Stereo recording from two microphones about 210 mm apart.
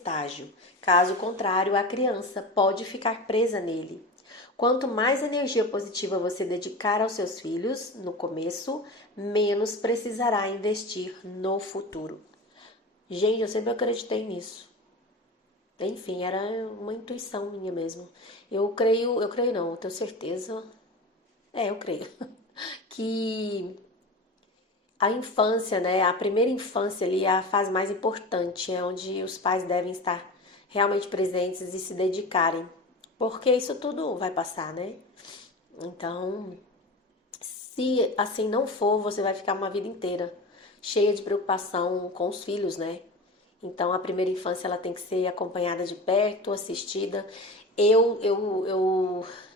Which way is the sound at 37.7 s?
25° left (ahead or behind).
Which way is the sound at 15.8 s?
25° left (ahead or behind).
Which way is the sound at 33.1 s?
25° left (ahead or behind).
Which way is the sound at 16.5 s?
25° left (ahead or behind).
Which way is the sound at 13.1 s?
25° left (ahead or behind).